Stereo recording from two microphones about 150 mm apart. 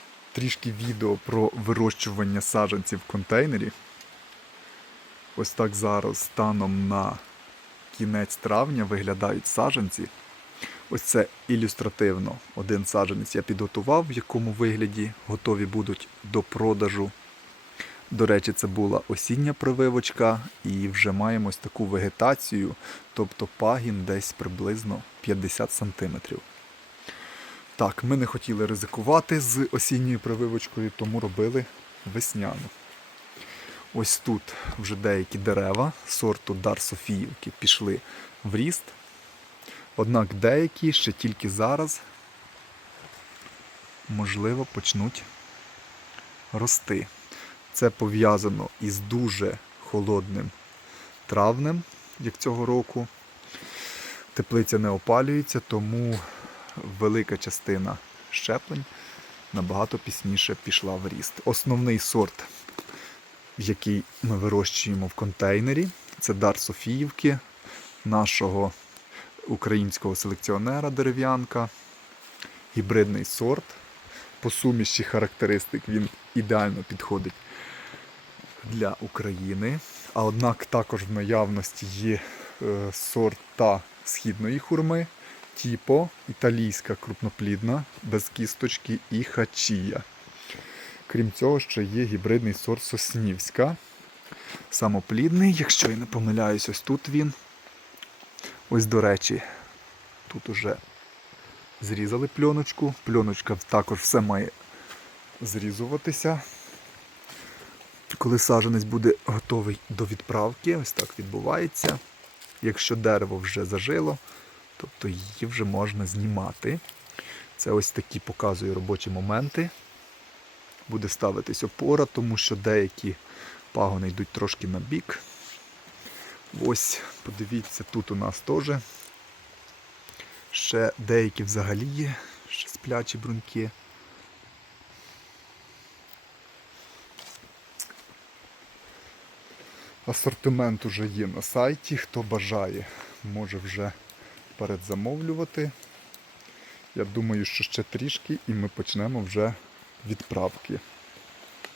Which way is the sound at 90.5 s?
Centre (ahead or behind).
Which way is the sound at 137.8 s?
20° right (ahead or behind).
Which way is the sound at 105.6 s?
5° left (ahead or behind).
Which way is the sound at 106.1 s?
10° right (ahead or behind).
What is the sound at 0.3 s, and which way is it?
Speech, 5° left (ahead or behind).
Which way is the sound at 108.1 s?
20° right (ahead or behind).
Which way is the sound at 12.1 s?
15° left (ahead or behind).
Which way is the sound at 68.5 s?
15° left (ahead or behind).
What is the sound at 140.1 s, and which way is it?
Speech, 10° right (ahead or behind).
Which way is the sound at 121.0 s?
Centre (ahead or behind).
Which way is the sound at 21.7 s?
15° left (ahead or behind).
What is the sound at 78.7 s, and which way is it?
Speech, centre (ahead or behind).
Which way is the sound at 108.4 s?
20° right (ahead or behind).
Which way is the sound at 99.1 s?
15° right (ahead or behind).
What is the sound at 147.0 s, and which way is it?
Speech, 5° right (ahead or behind).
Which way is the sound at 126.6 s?
Centre (ahead or behind).